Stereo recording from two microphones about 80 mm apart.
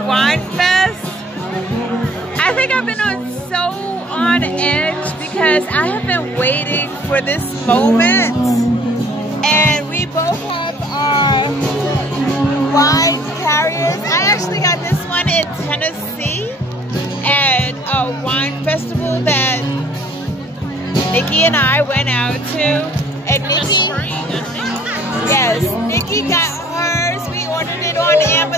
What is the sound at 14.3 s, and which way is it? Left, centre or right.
Music, left.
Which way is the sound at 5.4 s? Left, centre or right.
Centre.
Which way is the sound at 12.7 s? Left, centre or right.
Left.